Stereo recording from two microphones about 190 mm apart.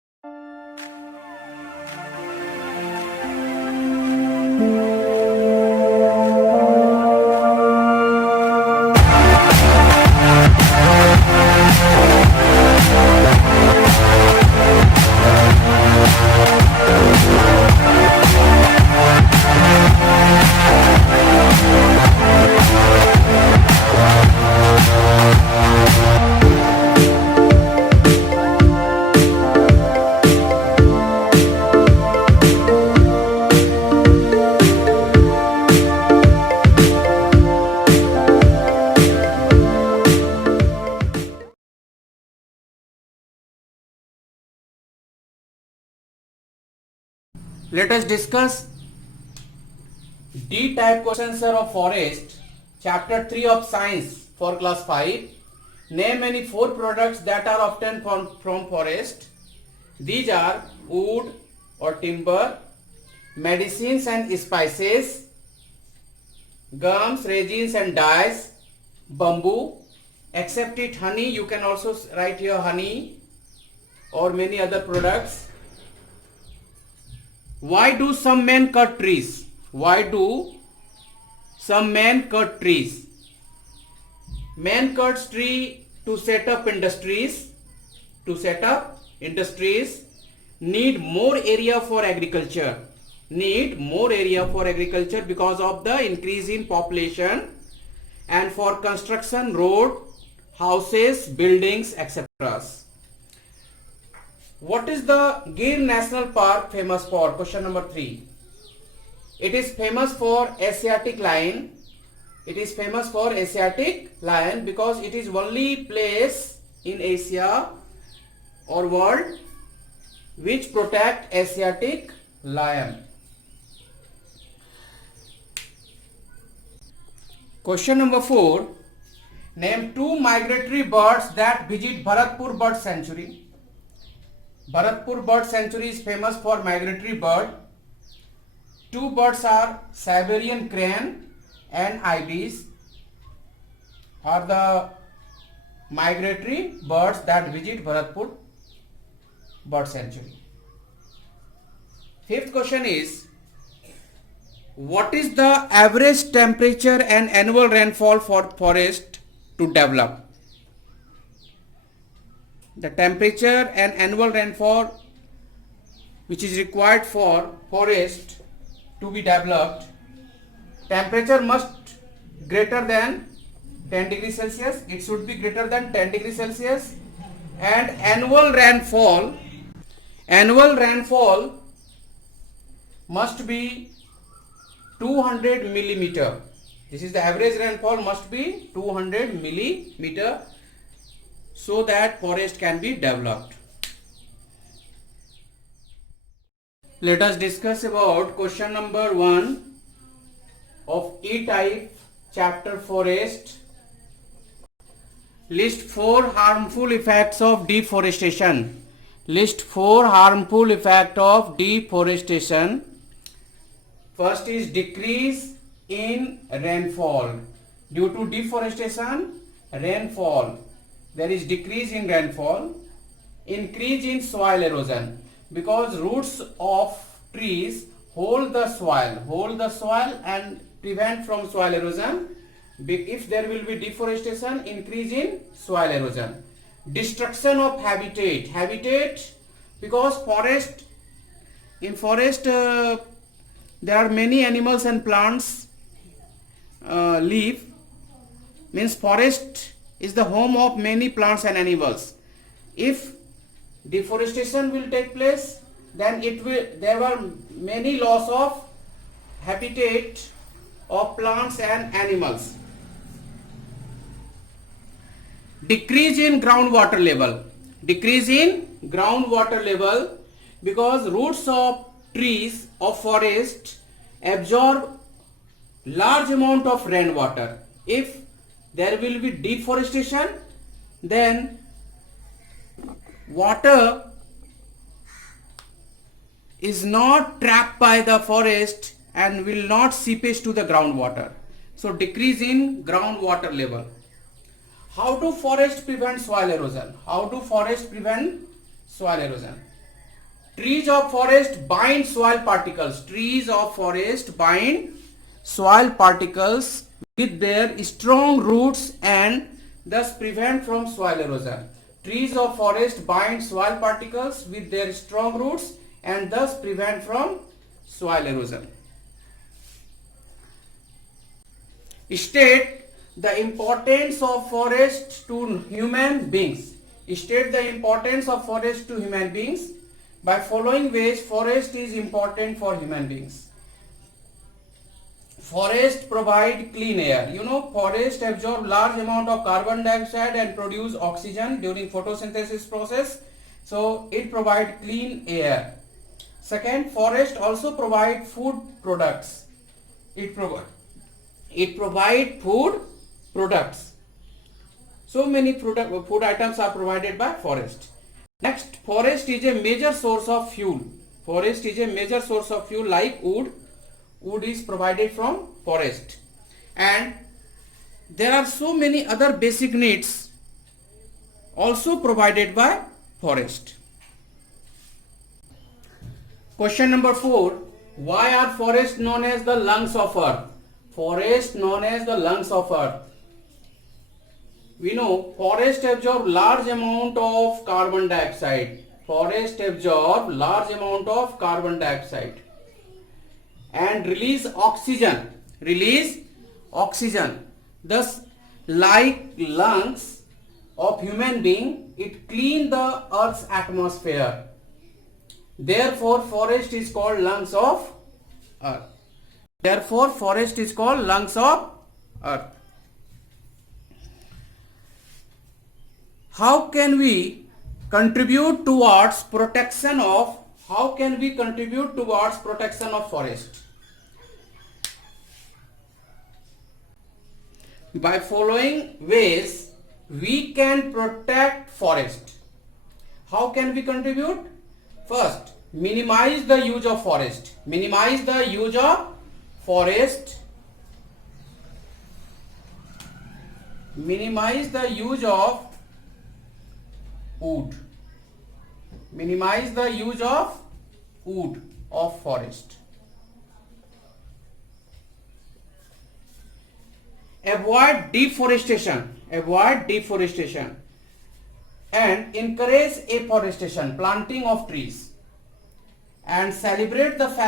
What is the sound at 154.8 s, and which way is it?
Speech, 55° left (ahead or behind).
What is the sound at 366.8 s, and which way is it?
Speech, 65° left (ahead or behind).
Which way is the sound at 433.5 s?
30° left (ahead or behind).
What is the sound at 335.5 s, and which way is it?
Speech, 30° left (ahead or behind).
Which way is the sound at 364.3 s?
20° left (ahead or behind).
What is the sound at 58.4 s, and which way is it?
A man's voice, 45° left (ahead or behind).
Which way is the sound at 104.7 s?
35° left (ahead or behind).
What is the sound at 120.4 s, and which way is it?
Speech, 35° left (ahead or behind).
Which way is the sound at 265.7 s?
50° left (ahead or behind).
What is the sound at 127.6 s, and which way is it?
Speech, 30° left (ahead or behind).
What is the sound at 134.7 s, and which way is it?
Speech, 35° left (ahead or behind).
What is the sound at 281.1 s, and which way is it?
Speech, 35° left (ahead or behind).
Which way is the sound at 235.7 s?
25° left (ahead or behind).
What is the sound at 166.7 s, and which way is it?
Speech, 60° left (ahead or behind).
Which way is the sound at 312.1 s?
20° left (ahead or behind).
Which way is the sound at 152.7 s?
60° left (ahead or behind).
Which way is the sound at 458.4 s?
45° left (ahead or behind).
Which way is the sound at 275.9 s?
35° left (ahead or behind).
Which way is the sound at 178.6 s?
60° left (ahead or behind).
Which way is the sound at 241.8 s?
50° left (ahead or behind).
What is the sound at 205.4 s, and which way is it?
Speech, 55° left (ahead or behind).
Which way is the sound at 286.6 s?
40° left (ahead or behind).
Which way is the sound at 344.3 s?
30° left (ahead or behind).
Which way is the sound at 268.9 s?
35° left (ahead or behind).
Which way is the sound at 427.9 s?
65° left (ahead or behind).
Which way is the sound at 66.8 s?
40° left (ahead or behind).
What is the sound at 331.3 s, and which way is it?
Speech, 25° left (ahead or behind).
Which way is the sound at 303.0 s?
50° left (ahead or behind).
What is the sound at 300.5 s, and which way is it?
Speech, 30° left (ahead or behind).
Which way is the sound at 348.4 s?
25° left (ahead or behind).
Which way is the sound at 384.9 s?
40° left (ahead or behind).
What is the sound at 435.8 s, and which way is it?
A man's voice, 30° left (ahead or behind).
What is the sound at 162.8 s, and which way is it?
Speech, 40° left (ahead or behind).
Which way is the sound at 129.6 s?
35° left (ahead or behind).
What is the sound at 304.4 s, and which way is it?
Speech, 50° left (ahead or behind).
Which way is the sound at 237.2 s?
35° left (ahead or behind).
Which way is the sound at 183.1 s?
15° left (ahead or behind).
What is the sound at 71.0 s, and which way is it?
Speech, 50° left (ahead or behind).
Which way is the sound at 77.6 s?
45° left (ahead or behind).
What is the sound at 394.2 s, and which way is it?
A man's voice, 30° left (ahead or behind).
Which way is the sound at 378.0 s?
35° left (ahead or behind).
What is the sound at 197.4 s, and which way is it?
Speech, 55° left (ahead or behind).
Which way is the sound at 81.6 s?
40° left (ahead or behind).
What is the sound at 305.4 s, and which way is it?
Speech, 20° left (ahead or behind).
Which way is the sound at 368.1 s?
40° left (ahead or behind).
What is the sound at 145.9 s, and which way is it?
Speech, 35° left (ahead or behind).